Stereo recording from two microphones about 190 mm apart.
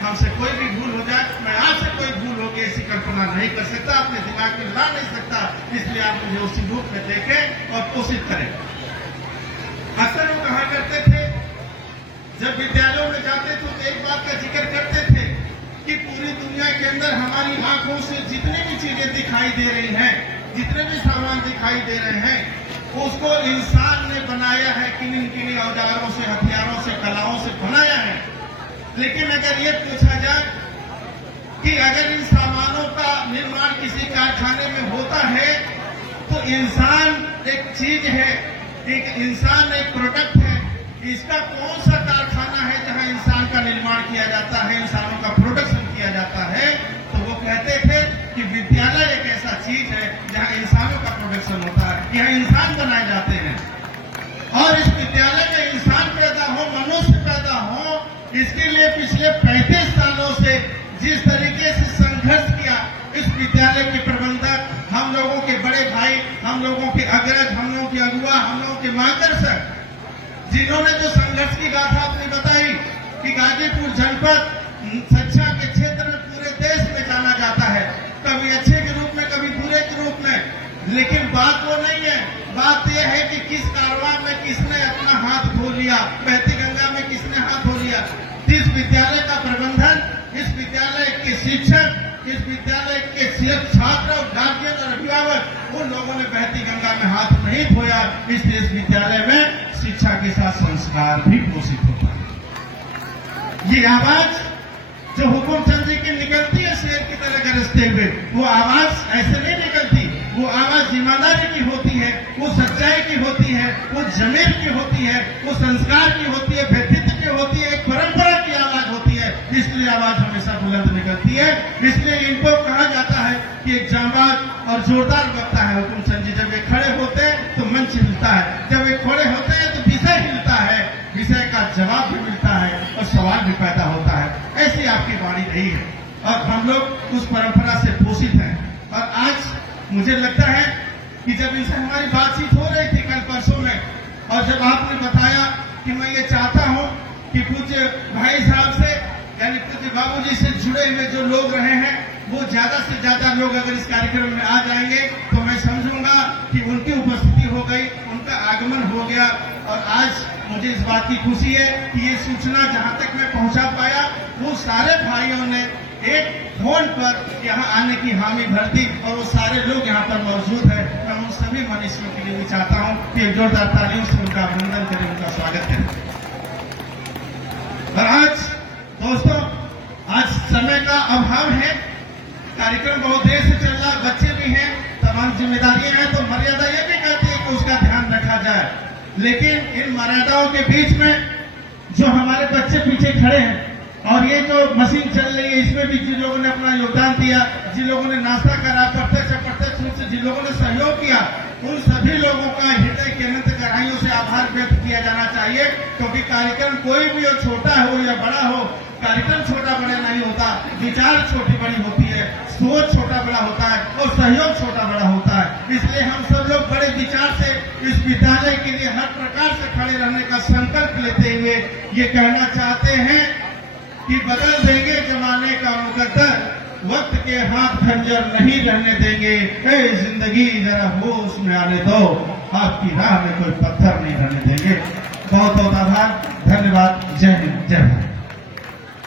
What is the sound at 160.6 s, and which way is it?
A man's voice, 35° left (ahead or behind).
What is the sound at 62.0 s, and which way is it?
Heart sounds, 35° left (ahead or behind).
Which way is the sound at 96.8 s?
35° left (ahead or behind).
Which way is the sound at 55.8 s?
35° left (ahead or behind).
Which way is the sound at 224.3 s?
35° left (ahead or behind).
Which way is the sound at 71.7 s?
35° left (ahead or behind).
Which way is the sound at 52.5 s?
40° left (ahead or behind).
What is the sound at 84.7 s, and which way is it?
A man's voice, 35° left (ahead or behind).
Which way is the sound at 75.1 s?
35° left (ahead or behind).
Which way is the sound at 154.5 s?
35° left (ahead or behind).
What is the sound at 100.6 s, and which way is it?
Speech, 35° right (ahead or behind).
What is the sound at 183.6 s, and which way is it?
Speech, 35° left (ahead or behind).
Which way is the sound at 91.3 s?
35° left (ahead or behind).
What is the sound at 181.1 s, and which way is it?
Speech, 40° left (ahead or behind).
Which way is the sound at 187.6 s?
35° left (ahead or behind).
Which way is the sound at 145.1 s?
35° left (ahead or behind).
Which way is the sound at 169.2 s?
35° left (ahead or behind).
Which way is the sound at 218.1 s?
35° left (ahead or behind).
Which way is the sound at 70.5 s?
35° left (ahead or behind).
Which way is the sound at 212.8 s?
35° left (ahead or behind).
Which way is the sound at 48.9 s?
35° left (ahead or behind).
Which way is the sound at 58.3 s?
35° left (ahead or behind).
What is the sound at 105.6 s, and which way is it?
A man's voice, 40° left (ahead or behind).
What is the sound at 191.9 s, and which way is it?
A man's voice, 35° left (ahead or behind).